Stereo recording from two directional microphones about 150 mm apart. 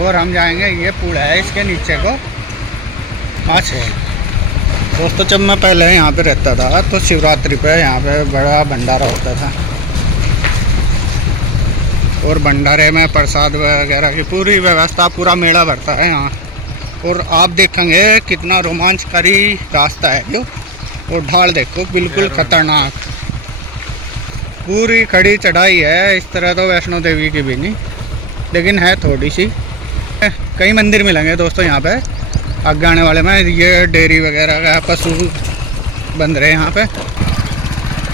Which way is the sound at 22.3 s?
90° right.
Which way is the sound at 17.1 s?
75° right (ahead or behind).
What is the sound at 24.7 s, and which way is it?
Speech, 90° right.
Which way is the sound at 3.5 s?
90° right.